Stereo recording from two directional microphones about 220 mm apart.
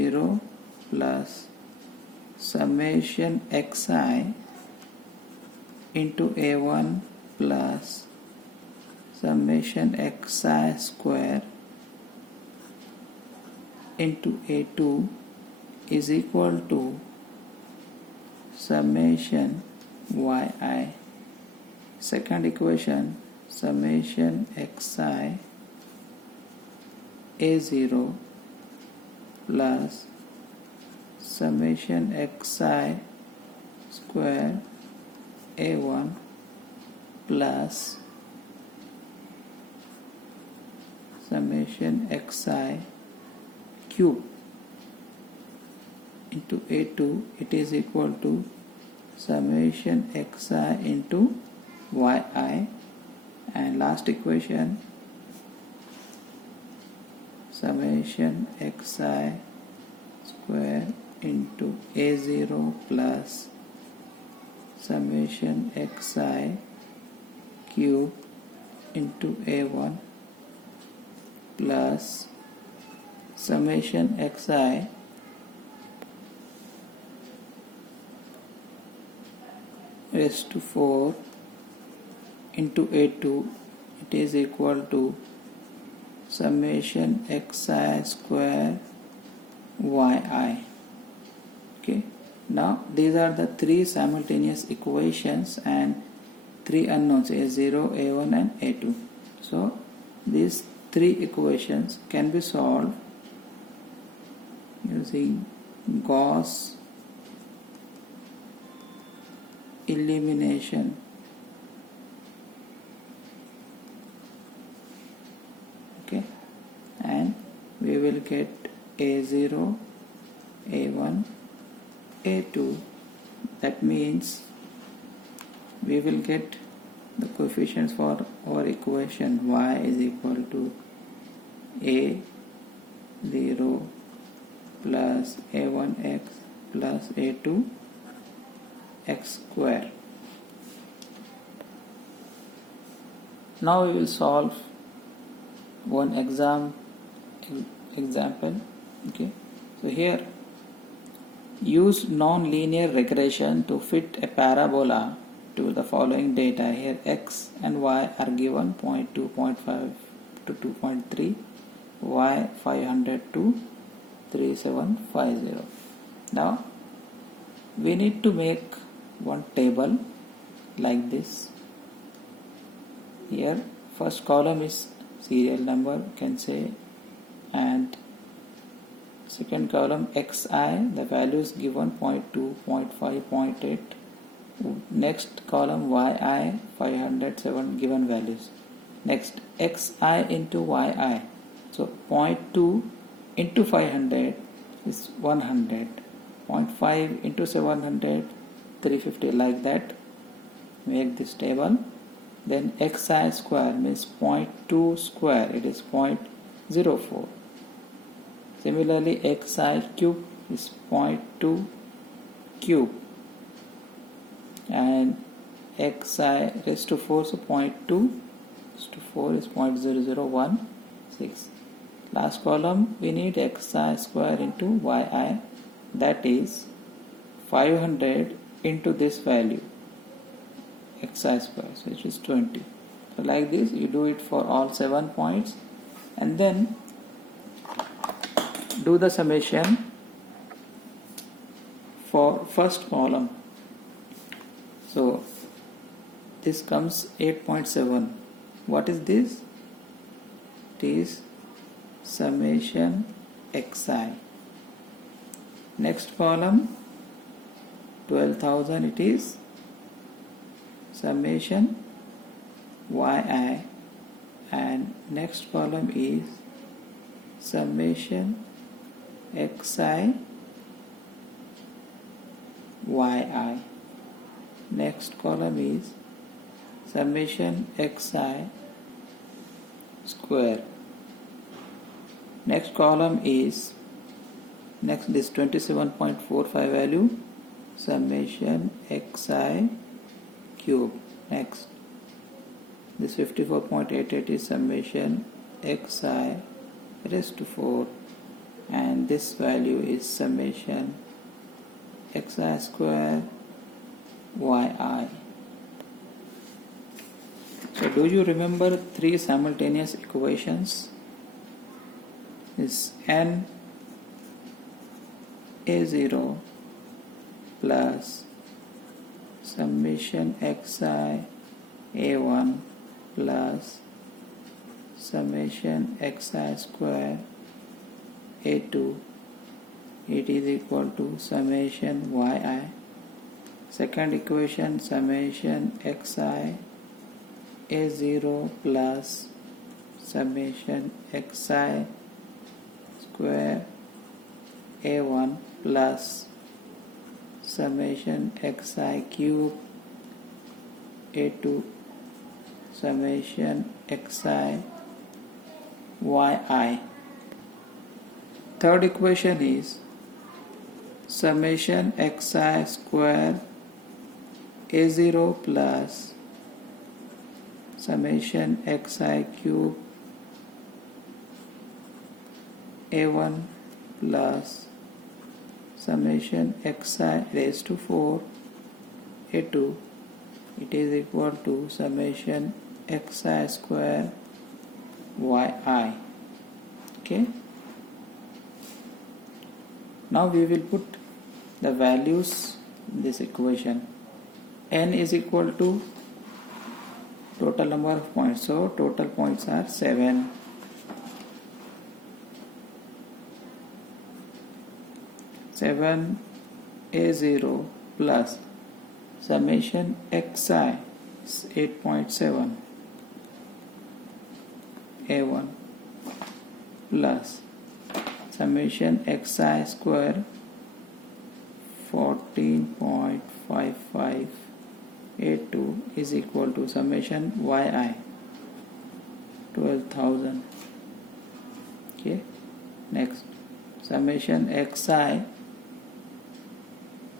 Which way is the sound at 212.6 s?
30° left (ahead or behind).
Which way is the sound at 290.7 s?
35° left (ahead or behind).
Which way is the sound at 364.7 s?
40° left (ahead or behind).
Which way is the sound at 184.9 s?
25° left (ahead or behind).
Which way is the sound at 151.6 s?
30° left (ahead or behind).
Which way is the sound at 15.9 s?
40° left (ahead or behind).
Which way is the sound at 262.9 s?
35° left (ahead or behind).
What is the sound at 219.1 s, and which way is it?
Speech, 25° left (ahead or behind).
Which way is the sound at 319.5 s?
40° left (ahead or behind).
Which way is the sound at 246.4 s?
35° left (ahead or behind).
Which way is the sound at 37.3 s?
35° left (ahead or behind).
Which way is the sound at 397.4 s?
35° left (ahead or behind).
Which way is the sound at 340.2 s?
40° left (ahead or behind).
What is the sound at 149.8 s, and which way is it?
Speech, 30° left (ahead or behind).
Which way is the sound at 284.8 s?
35° left (ahead or behind).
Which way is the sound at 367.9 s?
40° left (ahead or behind).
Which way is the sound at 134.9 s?
35° left (ahead or behind).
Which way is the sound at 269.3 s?
35° left (ahead or behind).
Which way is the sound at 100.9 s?
40° left (ahead or behind).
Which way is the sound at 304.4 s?
30° left (ahead or behind).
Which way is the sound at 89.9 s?
35° left (ahead or behind).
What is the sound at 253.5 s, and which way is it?
Speech, 35° left (ahead or behind).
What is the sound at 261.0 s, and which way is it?
Speech, 35° left (ahead or behind).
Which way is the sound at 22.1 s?
40° left (ahead or behind).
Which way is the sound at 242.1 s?
35° left (ahead or behind).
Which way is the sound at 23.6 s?
40° left (ahead or behind).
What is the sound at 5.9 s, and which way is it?
Speech, 40° left (ahead or behind).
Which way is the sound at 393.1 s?
35° left (ahead or behind).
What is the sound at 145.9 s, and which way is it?
Speech, 20° left (ahead or behind).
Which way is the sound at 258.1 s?
35° left (ahead or behind).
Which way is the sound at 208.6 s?
30° left (ahead or behind).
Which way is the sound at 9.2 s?
40° left (ahead or behind).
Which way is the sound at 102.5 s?
50° left (ahead or behind).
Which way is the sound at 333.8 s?
40° left (ahead or behind).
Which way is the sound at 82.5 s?
35° left (ahead or behind).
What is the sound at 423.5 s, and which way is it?
Speech, 40° left (ahead or behind).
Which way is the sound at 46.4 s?
40° left (ahead or behind).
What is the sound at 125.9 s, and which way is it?
Speech, 40° left (ahead or behind).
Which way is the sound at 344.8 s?
35° left (ahead or behind).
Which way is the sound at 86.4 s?
35° left (ahead or behind).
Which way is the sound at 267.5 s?
35° left (ahead or behind).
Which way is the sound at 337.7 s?
40° left (ahead or behind).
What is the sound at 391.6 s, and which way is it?
Speech, 35° left (ahead or behind).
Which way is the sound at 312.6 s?
40° left (ahead or behind).